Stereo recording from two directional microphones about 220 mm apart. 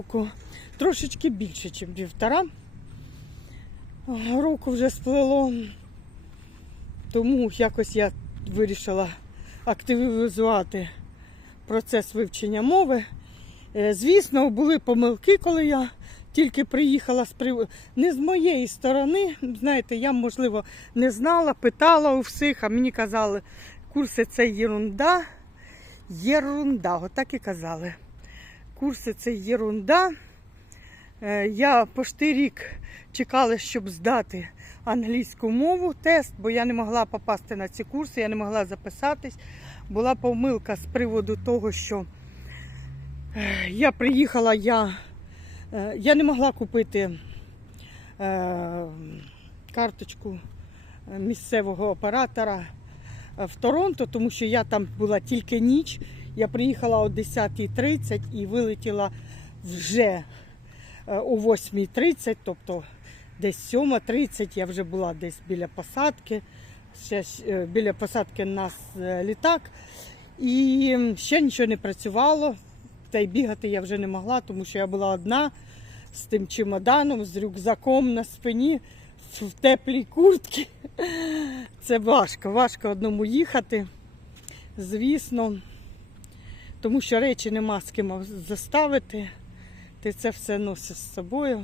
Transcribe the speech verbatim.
Трошечки більше, ніж півтора. Року вже сплело, тому якось я вирішила активізувати процес вивчення мови. Звісно, були помилки, коли я тільки приїхала, не з моєї сторони. Знаєте, я, можливо, не знала, питала у всіх, а мені казали, курси це єрунда. Єрунда, отак і казали. Курси це єрунда. Я почти рік чекала, щоб здати англійську мову, тест, бо я не могла попасти на ці курси, я не могла записатись. Була помилка з приводу того, що я приїхала, я, я не могла купити е, карточку місцевого оператора в Торонто, тому що я там була тільки ніч. Я приїхала о десята тридцять і вилетіла вже о восьма тридцять, тобто десь сьома тридцять я вже була десь біля посадки, ще біля посадки нас літак. І ще нічого не працювало, та й бігати я вже не могла, тому що я була одна з тим чемоданом, з рюкзаком на спині, в теплій куртці. Це важко, важко одному їхати, звісно, тому що речі нема з ким заставити. Ти це все носиш з собою.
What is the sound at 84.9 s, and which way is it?
Speech, 20° left (ahead or behind).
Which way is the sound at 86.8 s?
25° left (ahead or behind).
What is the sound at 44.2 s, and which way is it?
Speech, 20° left (ahead or behind).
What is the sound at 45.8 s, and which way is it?
Speech, 25° left (ahead or behind).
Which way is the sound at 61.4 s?
25° left (ahead or behind).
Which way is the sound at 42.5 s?
10° right (ahead or behind).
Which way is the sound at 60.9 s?
25° left (ahead or behind).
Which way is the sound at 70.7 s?
20° left (ahead or behind).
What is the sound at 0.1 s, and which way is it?
Speech, 20° left (ahead or behind).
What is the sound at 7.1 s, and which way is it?
Speech, 25° left (ahead or behind).